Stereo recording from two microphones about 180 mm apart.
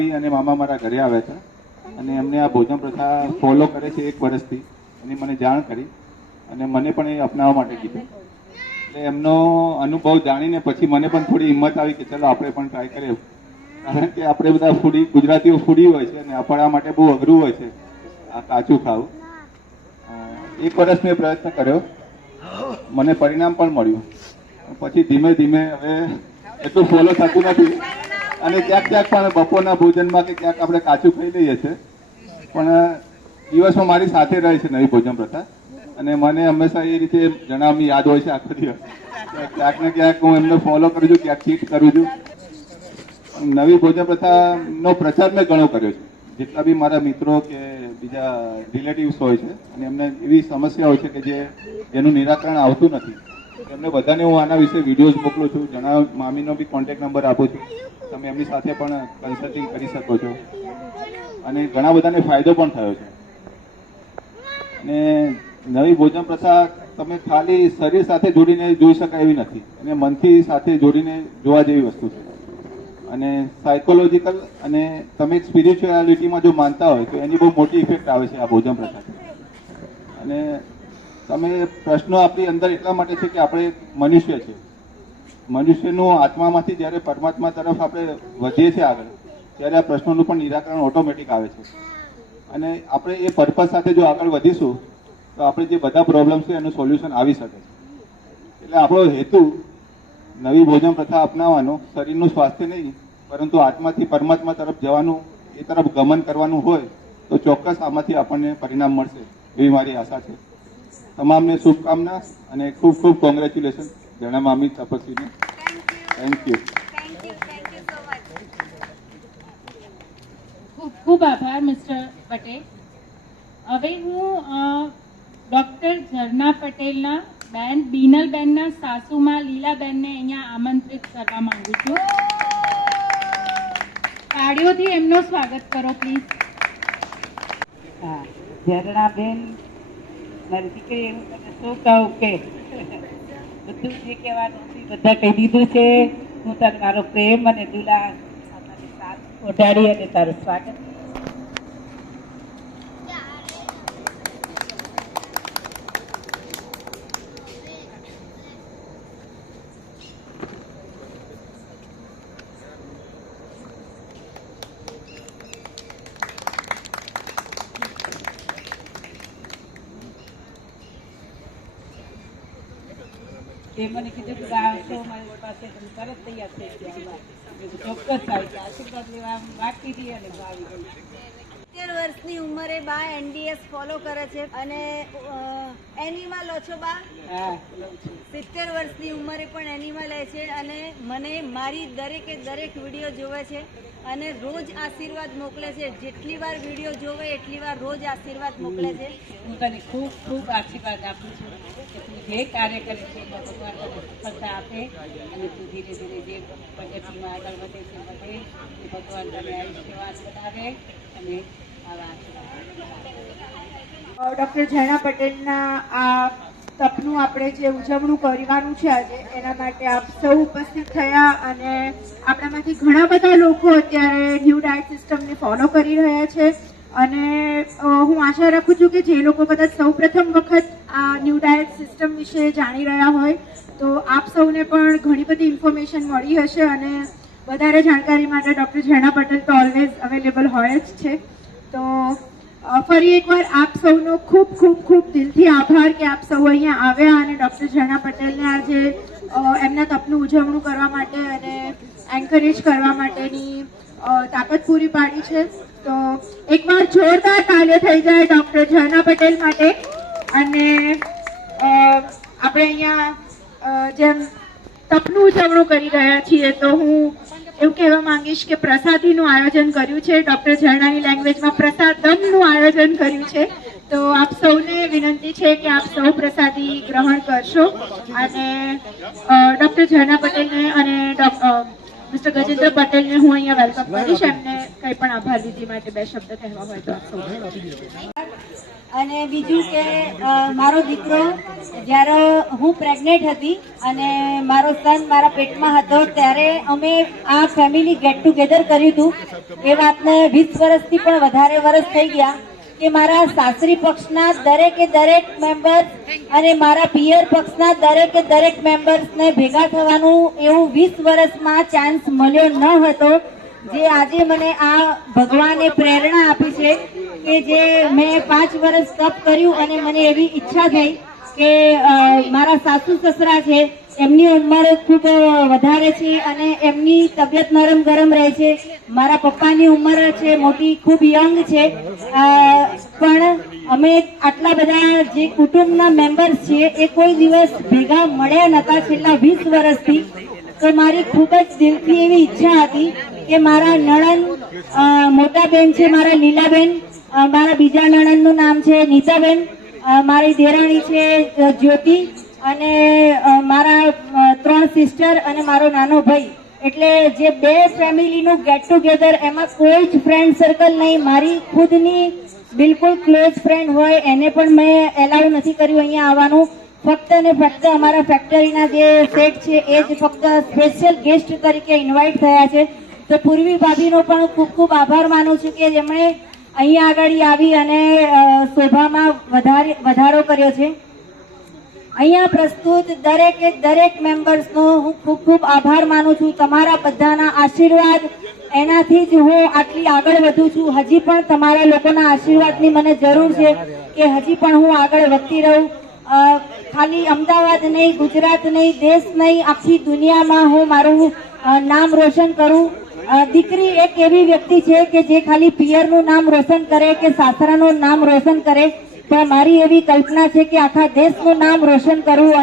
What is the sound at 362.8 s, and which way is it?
Speech, 40° left (ahead or behind).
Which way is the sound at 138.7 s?
35° left (ahead or behind).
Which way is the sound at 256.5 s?
5° left (ahead or behind).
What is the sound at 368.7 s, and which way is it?
Speech, 45° left (ahead or behind).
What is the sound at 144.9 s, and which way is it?
A woman's voice, 30° left (ahead or behind).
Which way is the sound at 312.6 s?
20° left (ahead or behind).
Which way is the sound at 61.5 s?
20° left (ahead or behind).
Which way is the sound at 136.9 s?
10° left (ahead or behind).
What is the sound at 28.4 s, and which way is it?
A man's voice, 25° left (ahead or behind).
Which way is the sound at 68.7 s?
30° left (ahead or behind).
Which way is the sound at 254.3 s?
10° left (ahead or behind).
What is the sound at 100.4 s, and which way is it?
A man's voice, 30° left (ahead or behind).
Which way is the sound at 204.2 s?
15° left (ahead or behind).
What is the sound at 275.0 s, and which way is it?
A woman's voice, 15° left (ahead or behind).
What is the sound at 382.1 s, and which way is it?
Speech, 40° left (ahead or behind).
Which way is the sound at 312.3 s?
35° left (ahead or behind).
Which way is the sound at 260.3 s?
50° left (ahead or behind).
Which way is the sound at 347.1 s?
35° left (ahead or behind).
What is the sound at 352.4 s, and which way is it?
Speech, 30° left (ahead or behind).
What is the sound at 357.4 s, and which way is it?
Speech, 35° left (ahead or behind).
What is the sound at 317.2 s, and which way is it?
A woman's voice, 35° left (ahead or behind).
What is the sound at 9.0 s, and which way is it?
Speech, 30° left (ahead or behind).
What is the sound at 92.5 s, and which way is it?
A man's voice, 30° left (ahead or behind).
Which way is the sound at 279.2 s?
15° left (ahead or behind).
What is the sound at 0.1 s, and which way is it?
Speech, 25° left (ahead or behind).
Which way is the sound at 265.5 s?
5° left (ahead or behind).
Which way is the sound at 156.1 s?
25° left (ahead or behind).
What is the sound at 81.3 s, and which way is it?
A man's voice, 30° left (ahead or behind).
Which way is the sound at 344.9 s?
35° left (ahead or behind).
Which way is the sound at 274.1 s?
15° left (ahead or behind).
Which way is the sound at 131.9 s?
15° left (ahead or behind).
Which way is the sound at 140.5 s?
35° left (ahead or behind).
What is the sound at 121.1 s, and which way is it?
A woman's voice, 30° left (ahead or behind).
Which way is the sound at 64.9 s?
30° left (ahead or behind).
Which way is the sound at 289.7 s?
30° left (ahead or behind).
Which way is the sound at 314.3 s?
35° left (ahead or behind).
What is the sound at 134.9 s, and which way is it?
A woman's voice, 55° left (ahead or behind).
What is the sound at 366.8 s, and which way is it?
Speech, 35° left (ahead or behind).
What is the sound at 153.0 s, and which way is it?
Clapping, 25° left (ahead or behind).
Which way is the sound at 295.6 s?
35° left (ahead or behind).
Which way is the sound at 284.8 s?
15° left (ahead or behind).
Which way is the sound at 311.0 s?
35° left (ahead or behind).